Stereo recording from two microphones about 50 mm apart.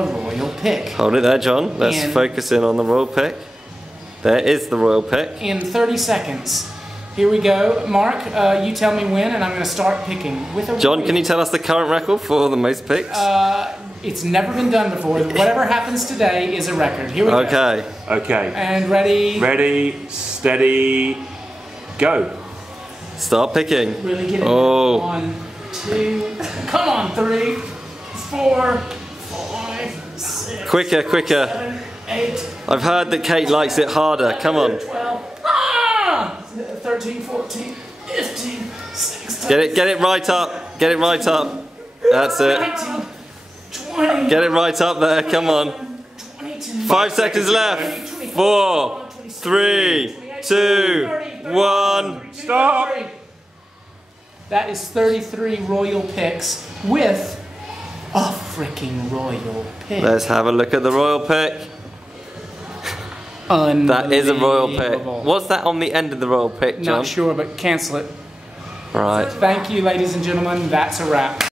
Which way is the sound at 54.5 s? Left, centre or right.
Centre.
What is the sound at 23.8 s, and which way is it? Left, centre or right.
Speech, centre.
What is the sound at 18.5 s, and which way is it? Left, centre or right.
Speech, centre.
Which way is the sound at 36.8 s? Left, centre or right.
Centre.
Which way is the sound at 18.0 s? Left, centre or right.
Right.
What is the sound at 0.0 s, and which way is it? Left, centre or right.
Speech, centre.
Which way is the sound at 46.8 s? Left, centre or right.
Centre.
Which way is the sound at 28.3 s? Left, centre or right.
Centre.